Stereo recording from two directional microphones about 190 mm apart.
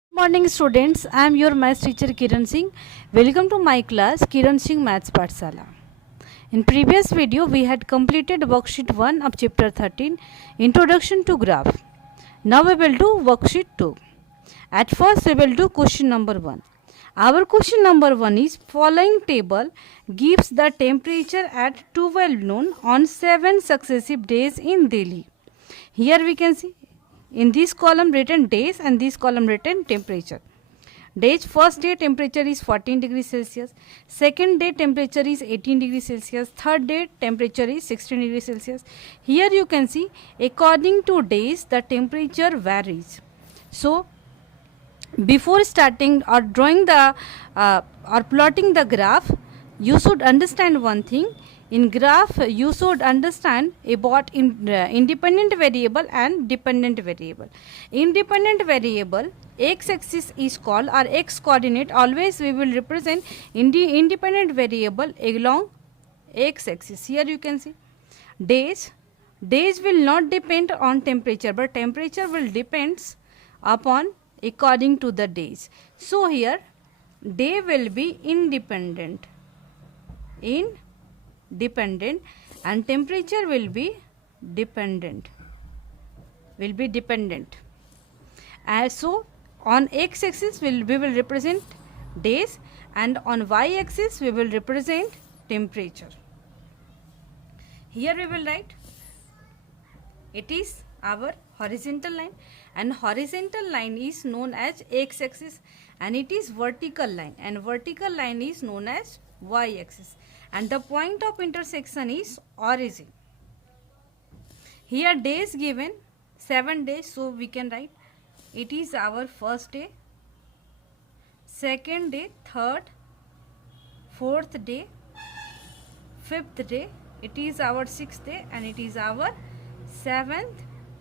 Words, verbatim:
Morning students, I am your maths teacher Kiran Singh. Welcome to my class Kiran Singh Maths Pathshala. In previous video we had completed worksheet one of chapter thirteen, Introduction to Graph. Now we will do worksheet two. At first we will do question number one. Our question number one is, following table gives the temperature at twelve noon on seven successive days in Delhi. Here we can see in this column written days and this column written temperature. Days, first day temperature is fourteen degrees Celsius, second day temperature is eighteen degrees Celsius, third day temperature is sixteen degrees Celsius. Here you can see according to days the temperature varies. So before starting or drawing the uh, or plotting the graph, you should understand one thing. In graph you should understand about in, uh, independent variable and dependent variable. Independent variable x axis is called, or x coordinate always we will represent in the independent variable along x axis. Here you can see days. Days will not depend on temperature, but temperature will depends upon according to the days. So here day will be independent in dependent and temperature will be dependent will be dependent and so on x axis will we will represent days and on y axis we will represent temperature. Here we will write it is our horizontal line, and horizontal line is known as x axis and it is vertical line, and vertical line is known as y axis, and the point of intersection is origin. Here days given seven days, so we can write it is our first day, second day, third, fourth day, fifth day, it is our sixth day, and it is our seventh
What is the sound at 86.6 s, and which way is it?
A woman's voice, 55° right (ahead or behind).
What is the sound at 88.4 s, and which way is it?
A woman's voice, 55° right (ahead or behind).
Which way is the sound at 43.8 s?
60° right (ahead or behind).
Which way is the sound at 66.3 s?
60° right (ahead or behind).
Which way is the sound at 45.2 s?
60° right (ahead or behind).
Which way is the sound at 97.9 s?
55° right (ahead or behind).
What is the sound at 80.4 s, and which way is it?
A woman's voice, 55° right (ahead or behind).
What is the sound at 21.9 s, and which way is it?
A woman's voice, 55° right (ahead or behind).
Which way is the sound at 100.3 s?
60° right (ahead or behind).